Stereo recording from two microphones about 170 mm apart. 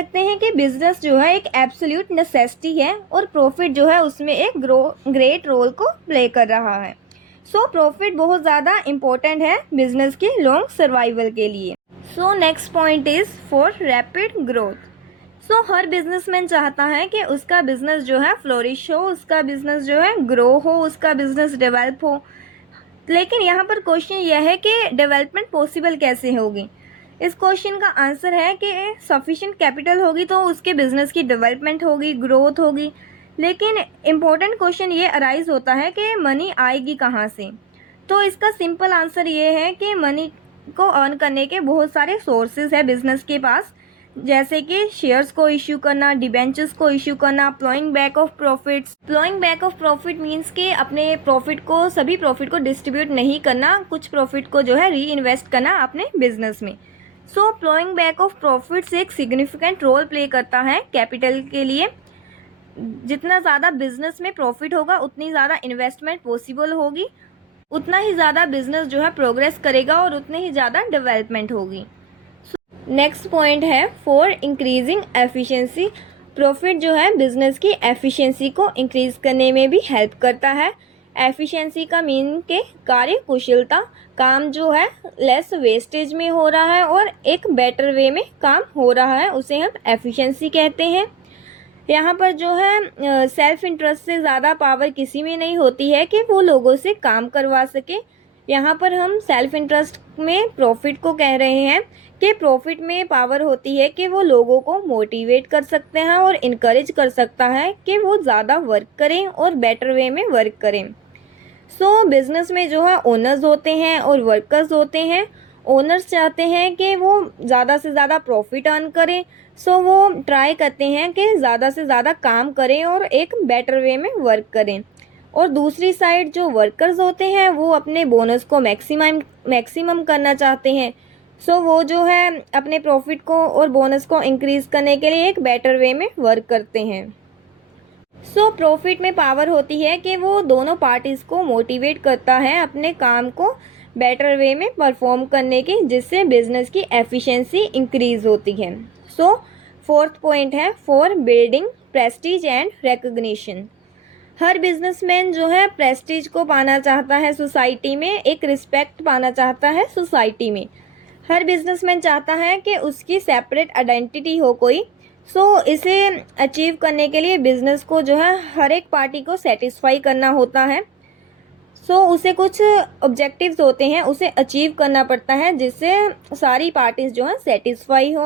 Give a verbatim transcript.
कहते हैं कि बिजनेस जो है एक एब्सोल्यूट नेसेसिटी है और प्रॉफिट जो है उसमें एक ग्रेट रोल को प्ले कर रहा है। सो प्रॉफिट बहुत ज़्यादा इम्पोर्टेंट है बिजनेस के लॉन्ग सर्वाइवल के लिए। So next point is for rapid growth. So her businessman चाहता है कि उसका बिजनेस जो है फ्लोरिश हो, उसका बिजनेस जो है ग्रो हो, उसका बिजनेस डेवलप हो। लेकिन यहाँ पर क्वेश्चन यह है कि डेवलपमेंट पॉसिबल कैसे होगी। इस क्वेश्चन का आंसर है कि सफिशिएंट कैपिटल होगी तो उसके बिजनेस की डेवलपमेंट होगी, ग्रोथ होगी। लेकिन इम्पोर्टेंट क्वेश्चन ये अराइज होता है कि मनी आएगी कहाँ से। तो इसका सिंपल आंसर ये है कि मनी को अर्न करने के बहुत सारे सोर्सेज है बिजनेस के पास, जैसे कि शेयर्स को इश्यू करना, डिबेंचर्स को इश्यू करना, ploughing back of profits. Ploughing back of profit means कि अपने प्रॉफिट को, सभी प्रॉफिट को डिस्ट्रीब्यूट नहीं करना, कुछ प्रॉफिट को जो है री इन्वेस्ट करना अपने बिजनेस में। सो प्लॉइंग बैक ऑफ प्रॉफिट्स एक सिग्निफिकेंट रोल प्ले करता है कैपिटल के लिए। जितना ज़्यादा बिजनेस में प्रॉफिट होगा उतनी ज़्यादा इन्वेस्टमेंट पॉसिबल होगी, उतना ही ज़्यादा बिजनेस जो है प्रोग्रेस करेगा और उतनी ही ज़्यादा डेवलपमेंट होगी। नेक्स्ट पॉइंट है फॉर इंक्रीजिंग एफिशिएंसी। प्रॉफिट जो है बिजनेस की एफिशिएंसी को इंक्रीज करने में भी हेल्प करता है। एफिशिएंसी का मीन के कार्य कुशलता, काम जो है लेस वेस्टेज में हो रहा है और एक बेटर वे में काम हो रहा है, उसे हम एफिशिएंसी कहते हैं। यहाँ पर जो है सेल्फ इंटरेस्ट से ज़्यादा पावर किसी में नहीं होती है कि वो लोगों से काम करवा सके। यहाँ पर हम सेल्फ इंटरेस्ट में प्रॉफिट को कह रहे हैं कि प्रॉफिट में पावर होती है कि वो लोगों को मोटिवेट कर सकते हैं और इनकरेज कर सकता है कि वो ज़्यादा वर्क करें और बेटर वे में वर्क करें। सो बिज़नेस में जो है ओनर्स होते हैं और वर्कर्स होते हैं। ओनर्स चाहते हैं कि वो ज़्यादा से ज़्यादा प्रॉफिट अर्न करें, सो वो ट्राई करते हैं कि ज़्यादा से ज़्यादा काम करें और एक बेटर वे में वर्क करें। और दूसरी साइड जो वर्कर्स होते हैं वो अपने बोनस को मैक्सिमम मैक्सिमम करना चाहते हैं। सो वो जो है अपने प्रॉफिट को और बोनस को इंक्रीज़ करने के लिए एक बेटर वे में वर्क करते हैं। सो प्रॉफिट में पावर होती है कि वो दोनों पार्टीज़ को मोटिवेट करता है अपने काम को बेटर वे में परफॉर्म करने की, जिससे बिजनेस की एफिशिएंसी इंक्रीज़ होती है। सो फोर्थ पॉइंट है for building Prestige and recognition. Her businessman जो है प्रेस्टीज को पाना चाहता है सोसाइटी में, एक रिस्पेक्ट पाना चाहता है सोसाइटी में। हर बिजनेसमैन चाहता है कि उसकी सेपरेट आइडेंटिटी हो कोई। सो so, इसे अचीव करने के लिए बिज़नेस को जो है हर एक पार्टी को सेटिस्फाई करना होता है। सो so, उसे कुछ ऑब्जेक्टिव्स होते हैं, उसे अचीव करना पड़ता है जिससे सारी पार्टीज़ जो है सेटिस्फाई हो।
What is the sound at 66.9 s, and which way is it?
A woman's voice, 55° right (ahead or behind).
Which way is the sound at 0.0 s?
55° right (ahead or behind).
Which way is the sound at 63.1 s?
50° right (ahead or behind).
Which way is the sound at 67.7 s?
45° right (ahead or behind).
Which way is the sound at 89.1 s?
40° right (ahead or behind).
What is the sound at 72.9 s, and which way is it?
A woman's voice, 40° right (ahead or behind).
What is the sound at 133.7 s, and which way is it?
A woman's voice, 45° right (ahead or behind).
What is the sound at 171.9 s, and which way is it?
A woman's voice, 40° right (ahead or behind).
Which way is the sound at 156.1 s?
40° right (ahead or behind).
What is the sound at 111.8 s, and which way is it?
A woman's voice, 40° right (ahead or behind).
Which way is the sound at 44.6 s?
60° right (ahead or behind).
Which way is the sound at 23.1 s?
60° right (ahead or behind).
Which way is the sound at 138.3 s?
40° right (ahead or behind).